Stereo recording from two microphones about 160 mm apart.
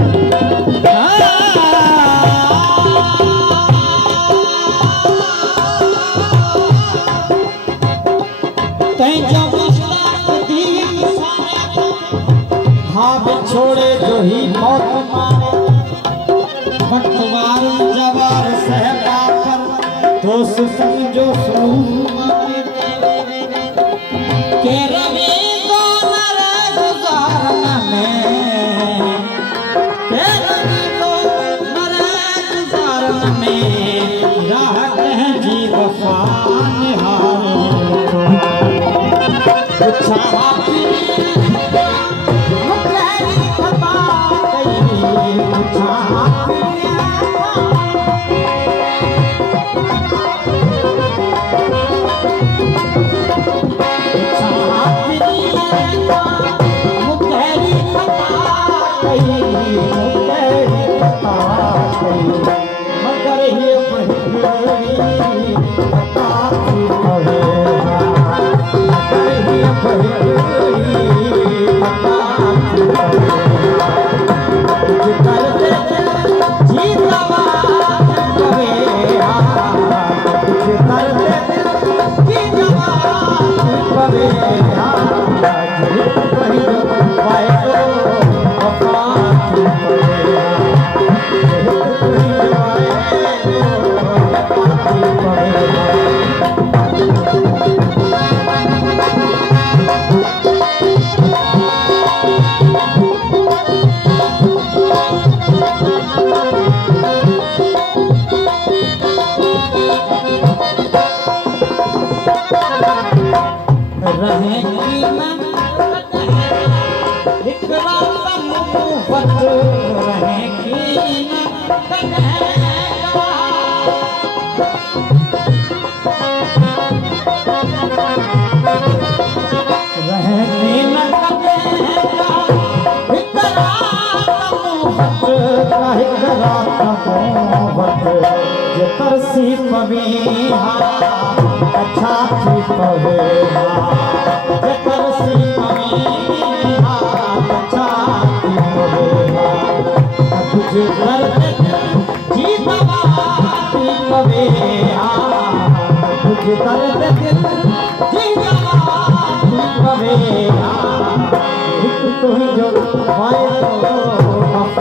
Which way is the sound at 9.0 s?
45° right (ahead or behind).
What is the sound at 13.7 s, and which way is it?
Music, 40° right (ahead or behind).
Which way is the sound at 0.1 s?
50° right (ahead or behind).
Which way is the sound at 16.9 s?
45° right (ahead or behind).